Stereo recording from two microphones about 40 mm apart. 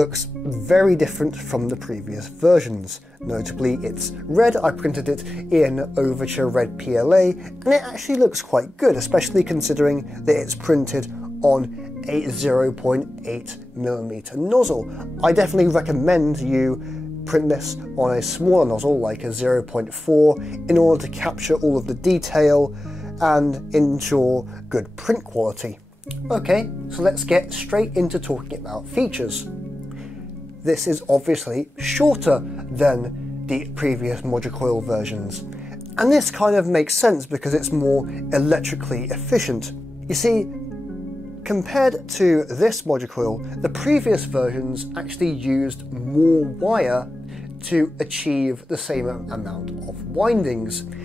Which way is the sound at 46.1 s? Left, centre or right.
Right.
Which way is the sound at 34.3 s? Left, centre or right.
Centre.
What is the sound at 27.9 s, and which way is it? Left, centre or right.
Speech, centre.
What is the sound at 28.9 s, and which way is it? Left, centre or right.
Speech, right.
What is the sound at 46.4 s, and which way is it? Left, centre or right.
Speech, centre.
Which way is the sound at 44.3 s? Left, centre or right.
Centre.